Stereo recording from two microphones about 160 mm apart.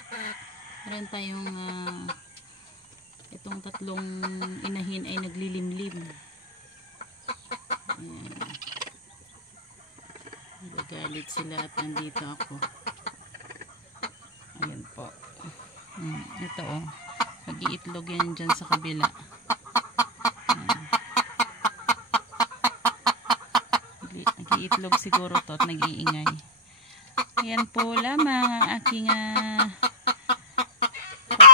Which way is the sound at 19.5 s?
15° left (ahead or behind).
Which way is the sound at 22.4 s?
10° left (ahead or behind).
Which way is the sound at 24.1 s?
15° left (ahead or behind).